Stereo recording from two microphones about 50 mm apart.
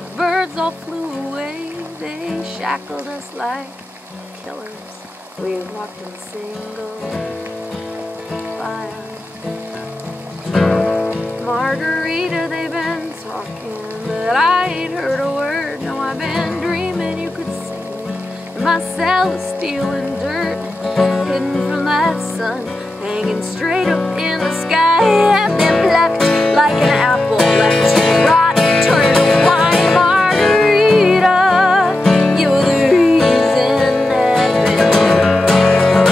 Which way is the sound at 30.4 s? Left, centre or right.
Centre.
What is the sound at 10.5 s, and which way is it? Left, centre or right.
Music, centre.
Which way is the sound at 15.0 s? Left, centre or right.
Centre.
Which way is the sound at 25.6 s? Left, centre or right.
Centre.